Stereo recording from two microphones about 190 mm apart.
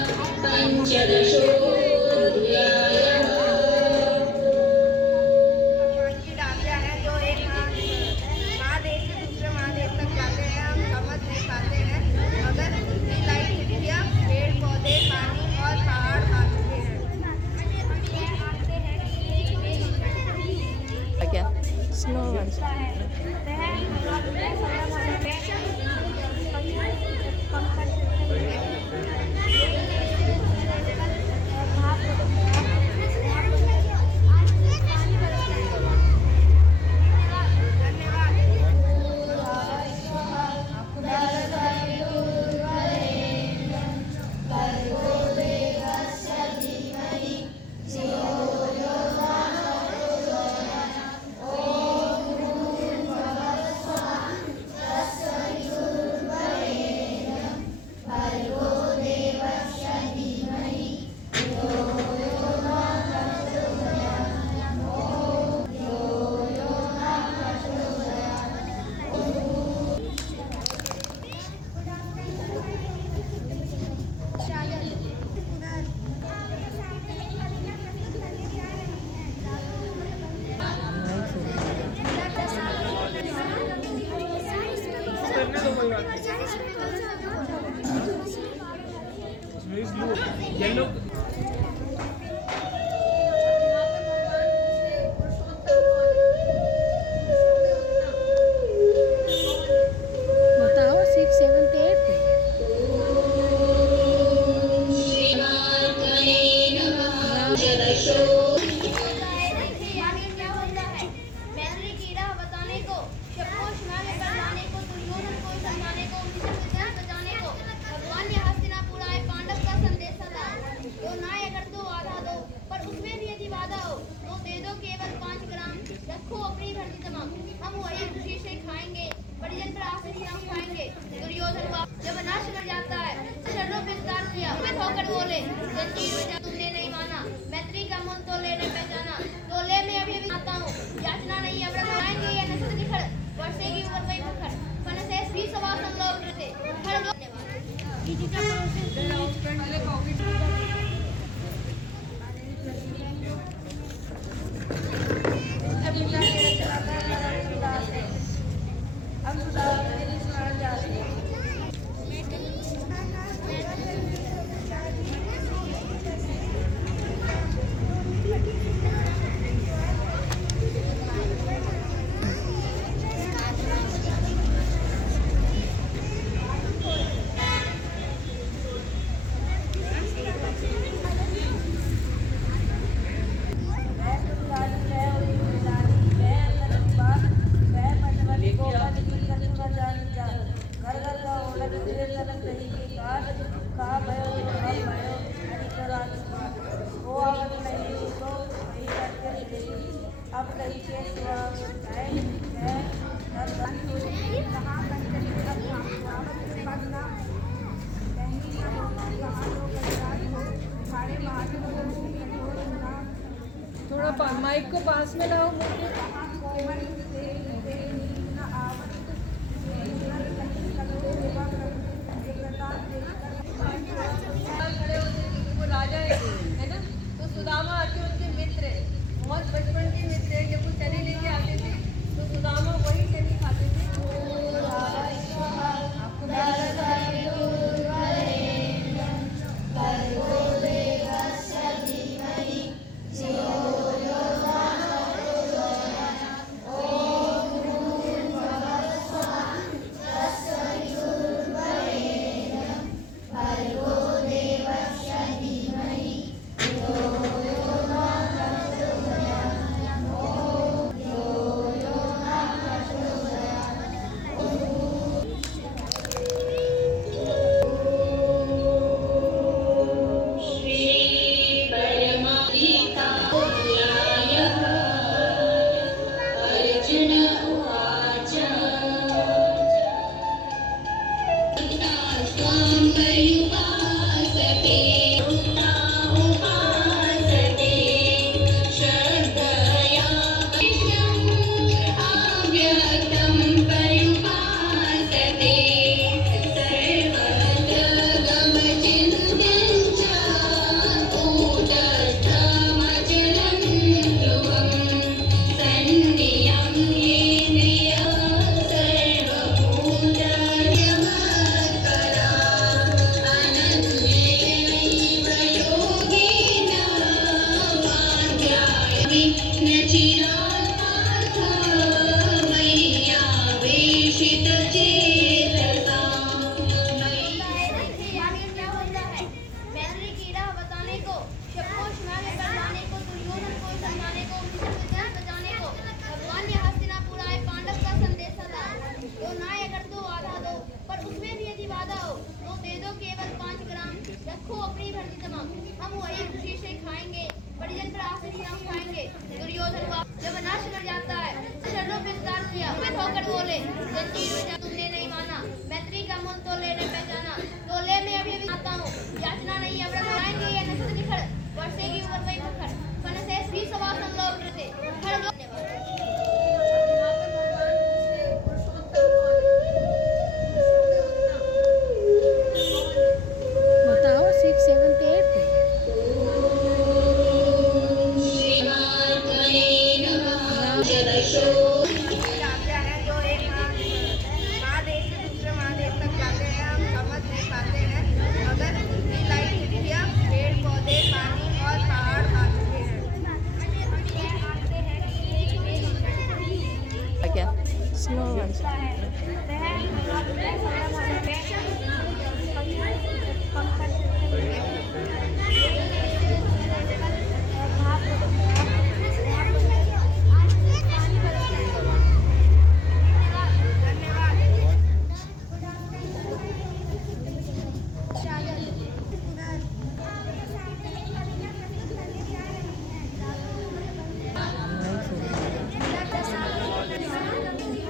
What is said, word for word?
Yellow बताओ six seven eight हम वही खुशी से खाएंगे, परिजन पर आकर ही हम खाएंगे। दुर्योधन को जब नाश कर जाता है शरणों पे विस्तार किया, वे होकर बोले जंजीर में तुमने नहीं माना, मैत्री का मूल तो लेने पहचाना, तोले में अभी भी आता हूँ, याचना नहीं अब आएंगे या नसर की खड़ वर्षेगी ऊपर वही मुखर फनसे भी सवा संलोक थे खड़ डिजिटल थोड़ा माइक को पास में लाओ। खड़े होते थे, वो राजा है ना, तो सुदामा आके उनके मित्र है, बहुत बचपन के मित्र है। जब वो चने लेके आते थे तो सुदामा वही चने खाते थे। हम वही खुशी से खाएंगे, परिजन पर आश्रित हम खाएंगे। दुर्योधन का जब नाश कर जाता है, शरणों पे विस्तार किया, फिर होकर बोले, जंजीर तुमने नहीं माना, मैत्री का मूल तो लेने पहचाना, तोले में अभी भी आता हूँ, याचना नहीं अब आएंगे ये नसत निखर, वर्षे की उम्र वही मुखर, फनसे भी सवासन लोग थे, हर लोग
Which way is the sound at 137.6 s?
10° right (ahead or behind).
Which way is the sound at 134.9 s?
5° right (ahead or behind).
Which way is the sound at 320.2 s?
30° right (ahead or behind).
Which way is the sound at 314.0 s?
70° right (ahead or behind).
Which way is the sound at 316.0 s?
35° right (ahead or behind).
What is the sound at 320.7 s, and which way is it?
Music, 50° right (ahead or behind).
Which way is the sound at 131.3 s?
10° right (ahead or behind).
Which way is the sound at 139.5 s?
10° right (ahead or behind).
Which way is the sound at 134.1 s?
10° right (ahead or behind).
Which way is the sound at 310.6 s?
40° right (ahead or behind).